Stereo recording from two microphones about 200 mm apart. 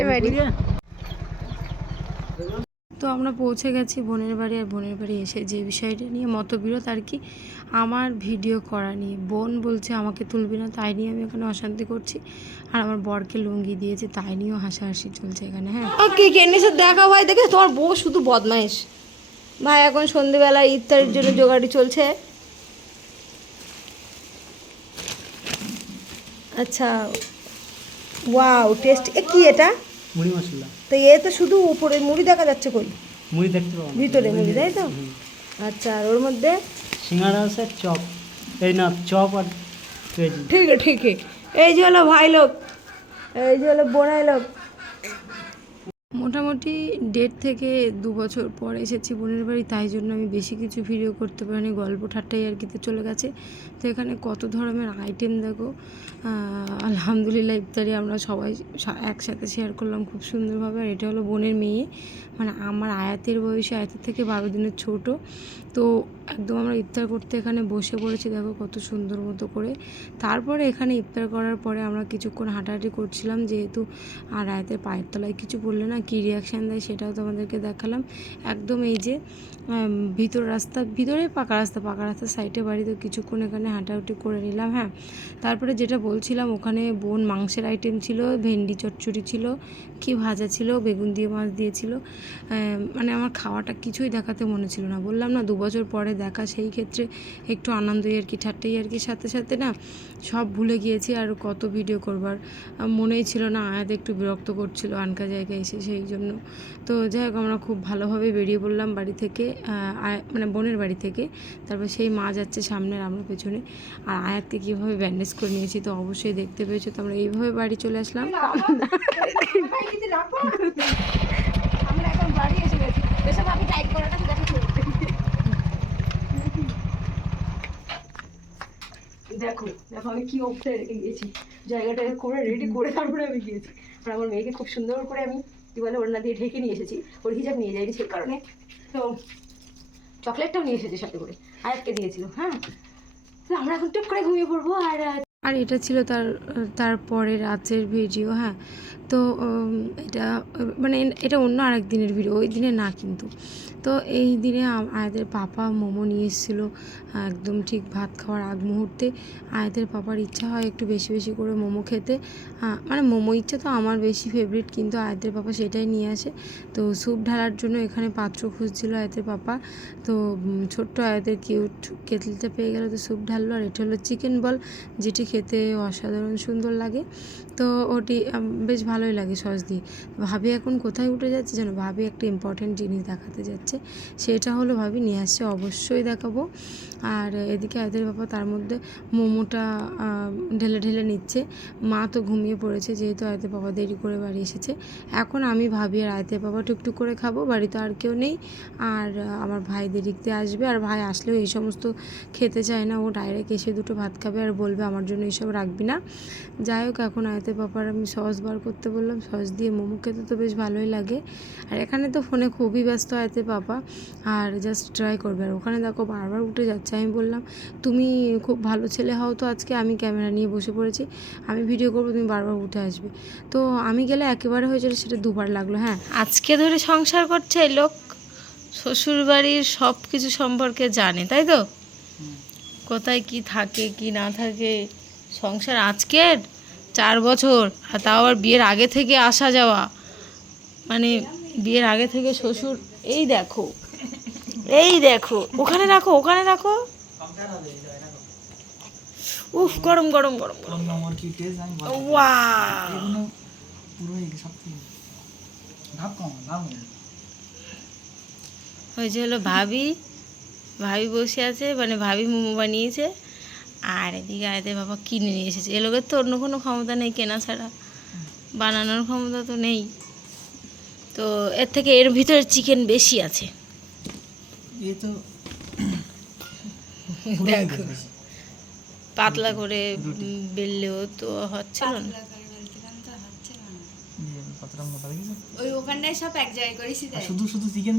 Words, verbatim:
তো আমরা পৌঁছে গেছি বোনের বাড়ি। আর বোনের বাড়ি এসে যে বিষয়টা নিয়ে মতবিরোধ আর কি, আমার ভিডিও করা নিয়ে। বোন বলছে আমাকে তুলবি না, তাই নিয়ে আমি এখানে অশান্তি করছি। আর আমার বরকে লুঙ্গি দিয়েছে, তাই নিয়েও হাসাহাসি চলছে এখানে। হ্যাঁ কে কে এনেছে দেখা ভাই, দেখে তোমার বউ শুধু বদমাইশ ভাই। এখন সন্ধ্যেবেলা ইফতারের জন্য জোগাড়ি চলছে। আচ্ছা ওয়াও টেস্ট। এ কি এটা? মুড়ি মশলা। তো এ তো শুধু উপরে মুড়ি দেখা যাচ্ছে, কই মুড়ি দেখতে পাবো? ভিতরে মুড়ি, তাই তো? আচ্ছা আর ওর মধ্যে সিঙ্গাড়া আছে, চপ, এই না চপ আর পেঁয়াজি। ঠিক আছে ঠিক আছে। এই যে হলো ভাই লোক, এই যে হলো বোনাই লোক। মোটামুটি দেড় থেকে দু বছর পর এসেছি বোনের বাড়ি, তাই জন্য আমি বেশি কিছু ভিডিও করতে পারিনি, গল্প ঠাট্টাই আর কিতে চলে গেছে। তো এখানে কত ধরনের আইটেম দেখো। আলহামদুলিল্লাহ ইফতারি আমরা সবাই একসাথে শেয়ার করলাম খুব সুন্দরভাবে। আর এটা হলো বোনের মেয়ে, মানে আমার আয়াতের বয়সে, আয়াতের থেকে বারো দিনের ছোট। তো একদম আমরা ইফতার করতে এখানে বসে পড়েছি, দেখো কত সুন্দর মতো করে। তারপরে এখানে ইফতার করার পরে আমরা কিছুক্ষণ হাঁটাহাঁটি করছিলাম, যেহেতু আর আয়াতের পায়ের তলায় কিছু পড়লে না কী রিয়াকশান দেয় সেটাও তোমাদেরকে দেখালাম। একদম এই যে ভিতর রাস্তা, ভিতরে পাকা রাস্তা, পাকা রাস্তার সাইডে বাড়ি। তো কিছুক্ষণ এখানে হাঁটাহাঁটি করে নিলাম। হ্যাঁ তারপরে যেটা বলছিলাম, ওখানে বোন মাংসের আইটেম ছিল, ভেন্ডি চচ্চড়ি ছিল, কি ভাজা ছিল, বেগুন দিয়ে মাছ দিয়েছিল। মানে আমার খাওয়াটা কিছুই দেখাতে মনে ছিল না, বললাম না দু বছর পরে দেখা, সেই ক্ষেত্রে একটু আনন্দই আর কি, ঠাট্টাই আর কি, সাথে সাথে না সব ভুলে গিয়েছি। আর কত ভিডিও করবার মনেই ছিল না। আয়াত একটু বিরক্ত করছিল আনকা জায়গায় এসে, সেই জন্য। তো যাই হোক আমরা খুব ভালোভাবে বেরিয়ে পড়লাম বাড়ি থেকে, মানে বোনের বাড়ি থেকে। তারপর সেই মা যাচ্ছে সামনে, আমরা পেছনে। আর আয়াতকে কীভাবে ব্যান্ডেজ করে নিয়েছি তো অবশ্যই দেখতে পেয়েছো। তো আমরা এইভাবে বাড়ি চলে আসলাম। আমরা এখন বাড়ি এসে গেছি। এসব আমি টাইপ করাটা দেখো, দেখো আমি কি অবস্থায় রেখে গিয়েছি, জায়গাটা করে রেডি করে তারপরে আমি গিয়েছি। আর আমার মেয়েকে খুব সুন্দর করে আমি কী বলে ওড়না দিয়ে ঢেকে নিয়ে এসেছি, ওর হিজাব নিয়ে যাইনি সেই কারণে। তো চকলেটটাও নিয়ে এসেছি সাথে করে, আয়াতকে দিয়েছিল। হ্যাঁ তো আমরা এখন টুক করে ঘুমিয়ে পড়বো। আর আর এটা ছিল তার তারপরে রাতের ভিডিও। হ্যাঁ তো এটা মানে এটা অন্য আরেক দিনের ভিডিও, ওই দিনে না কিন্তু। তো এই দিনে আয়াতের পাপা মোমো নিয়ে এসেছিলো একদম ঠিক ভাত খাওয়ার আগ মুহূর্তে। আয়াতের পাপার ইচ্ছা হয় একটু বেশি বেশি করে মোমো খেতে, মানে মোমো ইচ্ছা তো আমার বেশি ফেভারিট, কিন্তু আয়াতের পাপা সেটাই নিয়ে আসে। তো স্যুপ ঢালার জন্য এখানে পাত্র খুঁজছিল আয়াতের পাপা। তো ছোট্ট আয়াতের কিউট কেটলিটা পেয়ে গেল, তো স্যুপ ঢাললো। আর এটা হলো চিকেন বল, যেটি খেতে অসাধারণ সুন্দর লাগে। তো ওটি বেশ ভালোই লাগে সস দিয়ে। ভাবি এখন কোথায় উঠে যাচ্ছে যেন, ভাবি একটা ইম্পর্টেন্ট জিনিস দেখাতে যাচ্ছে, সেটা হলো ভাবি নিয়ে আসছে, অবশ্যই দেখাবো। আর এদিকে আয়াতের বাবা তার মধ্যে মোমোটা ঢেলে ঢেলে নিচ্ছে। মা তো ঘুমিয়ে পড়েছে, যেহেতু আয়াতের বাবা দেরি করে বাড়ি এসেছে। এখন আমি ভাবি আর আয়াতের বাবা টুকটুক করে খাবো, বাড়িতে আর কেউ নেই। আর আমার ভাই দেরিতে আসবে, আর ভাই আসলেও এই সমস্ত খেতে চায় না, ও ডাইরেক্ট এসে দুটো ভাত খাবে আর বলবে আমার জন্য এইসব রাখবি না। যাই হোক এখন আয়াতের বাবার আমি সস বার করতে বললাম, সস দিয়ে মোমো খেতে তো বেশ ভালোই লাগে। আর এখানে তো ফোনে খুবই ব্যস্ত আয়াতের বাবা, আর জাস্ট ট্রাই করবে। আর ওখানে দেখো বারবার উঠে যাচ্ছে। আমি বললাম তুমি খুব ভালো ছেলে হও, তো আজকে আমি ক্যামেরা নিয়ে বসে পড়েছি, আমি ভিডিও করবো, তুমি বারবার উঠে আসবে। তো আমি গেলে একেবারে হয়ে যাবে, সেটা দুবার লাগলো। হ্যাঁ আজকে ধরে সংসার করছে এই লোক, শ্বশুরবাড়ির সব কিছু সম্পর্কে জানে, তাই তো? কোথায় কি থাকে কি না থাকে, সংসার আজকের চার বছর, আর তাও আবার বিয়ের আগে থেকে আসা যাওয়া, মানে বিয়ের আগে থেকে শ্বশুর। এই দেখো এই দেখো, ওখানে রাখো ওখানে রাখো। উফ গরম গরম গরম হয়েছে হলো ভাবি, ভাবি বসে আছে, মানে ভাবি মোমো বানিয়েছে। আর এদিকে আয়াতের বাবা কিনে নিয়ে এসেছে। এ লোকের তো অন্য কোনো ক্ষমতা নেই কেনা ছাড়া, বানানোর ক্ষমতা তো নেই। তো এর থেকে এর ভিতরে চিকেন বেশি আছে। দেখো পাতলা করে বেললেও তো হচ্ছে না, ওই ওখানটায় সব এক জায়গায় করেছি, শুধু শুধু চিকেন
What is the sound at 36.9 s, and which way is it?
Speech, centre (ahead or behind).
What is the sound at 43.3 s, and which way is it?
Speech, 20° right (ahead or behind).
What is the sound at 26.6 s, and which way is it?
Speech, 15° right (ahead or behind).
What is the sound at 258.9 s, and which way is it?
Speech, 5° left (ahead or behind).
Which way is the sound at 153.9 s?
10° right (ahead or behind).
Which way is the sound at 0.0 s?
10° left (ahead or behind).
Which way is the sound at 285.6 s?
50° left (ahead or behind).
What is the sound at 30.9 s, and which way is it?
Speech, 15° right (ahead or behind).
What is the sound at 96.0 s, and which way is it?
A woman's voice, 10° right (ahead or behind).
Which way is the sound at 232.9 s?
5° right (ahead or behind).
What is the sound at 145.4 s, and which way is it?
A woman's voice, 10° right (ahead or behind).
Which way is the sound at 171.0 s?
10° right (ahead or behind).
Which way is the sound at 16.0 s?
30° right (ahead or behind).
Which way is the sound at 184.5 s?
15° right (ahead or behind).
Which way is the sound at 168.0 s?
10° right (ahead or behind).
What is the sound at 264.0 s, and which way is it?
Speech, centre (ahead or behind).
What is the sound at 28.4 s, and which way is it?
Speech, 15° right (ahead or behind).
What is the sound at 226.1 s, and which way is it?
Speech, centre (ahead or behind).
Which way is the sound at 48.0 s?
15° right (ahead or behind).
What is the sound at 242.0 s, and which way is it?
Speech, 15° left (ahead or behind).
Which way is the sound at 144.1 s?
Centre (ahead or behind).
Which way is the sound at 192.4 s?
10° right (ahead or behind).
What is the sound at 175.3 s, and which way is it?
A woman's voice, 10° right (ahead or behind).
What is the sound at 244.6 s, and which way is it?
Speech, centre (ahead or behind).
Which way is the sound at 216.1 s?
10° right (ahead or behind).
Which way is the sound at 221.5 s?
15° right (ahead or behind).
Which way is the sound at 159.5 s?
15° right (ahead or behind).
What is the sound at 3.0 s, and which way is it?
Speech, 10° right (ahead or behind).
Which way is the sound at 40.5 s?
20° right (ahead or behind).